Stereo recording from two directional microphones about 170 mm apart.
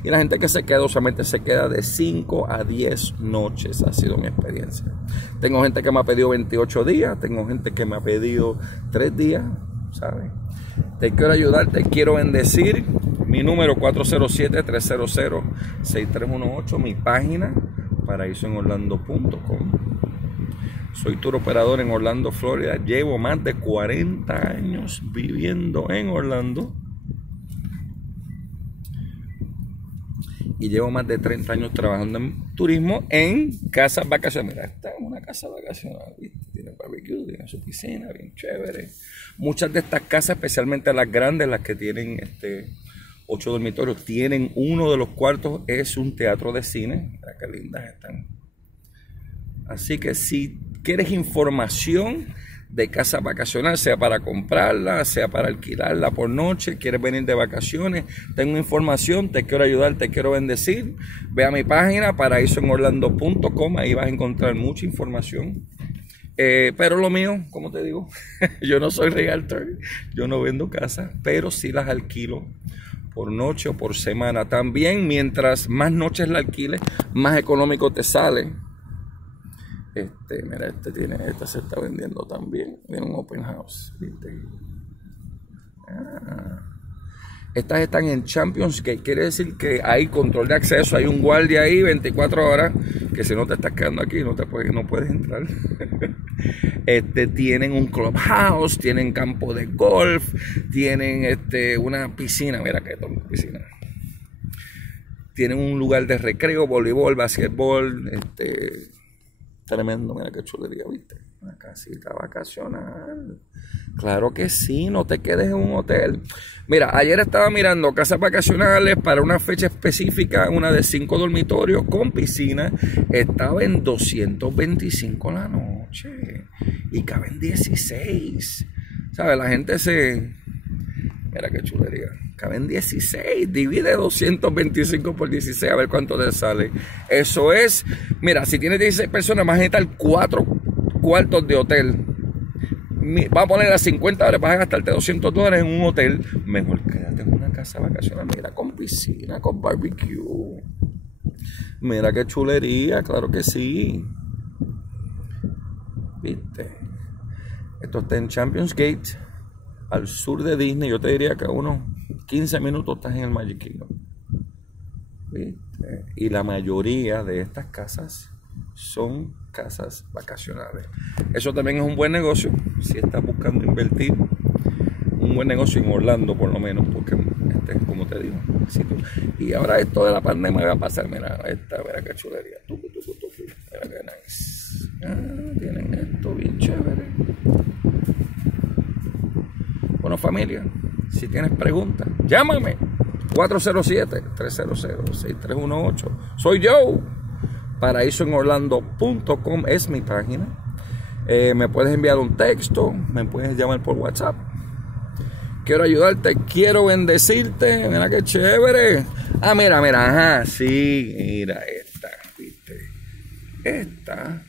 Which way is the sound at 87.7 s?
5° left (ahead or behind).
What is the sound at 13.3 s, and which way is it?
Speech, 5° left (ahead or behind).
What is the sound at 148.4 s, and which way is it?
Speech, 30° left (ahead or behind).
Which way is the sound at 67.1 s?
10° right (ahead or behind).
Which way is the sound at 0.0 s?
30° left (ahead or behind).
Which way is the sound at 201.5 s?
10° left (ahead or behind).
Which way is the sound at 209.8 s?
5° left (ahead or behind).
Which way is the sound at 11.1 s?
25° left (ahead or behind).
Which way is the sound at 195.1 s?
30° left (ahead or behind).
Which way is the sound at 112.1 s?
15° left (ahead or behind).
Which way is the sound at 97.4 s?
5° left (ahead or behind).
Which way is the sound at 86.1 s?
20° left (ahead or behind).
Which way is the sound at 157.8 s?
25° left (ahead or behind).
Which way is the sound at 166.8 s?
30° left (ahead or behind).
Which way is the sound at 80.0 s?
30° left (ahead or behind).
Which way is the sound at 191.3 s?
Centre (ahead or behind).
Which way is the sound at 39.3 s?
10° left (ahead or behind).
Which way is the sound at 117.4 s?
5° right (ahead or behind).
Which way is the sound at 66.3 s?
5° left (ahead or behind).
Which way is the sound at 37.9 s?
5° right (ahead or behind).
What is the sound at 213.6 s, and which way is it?
Speech, 15° right (ahead or behind).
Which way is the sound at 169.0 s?
30° left (ahead or behind).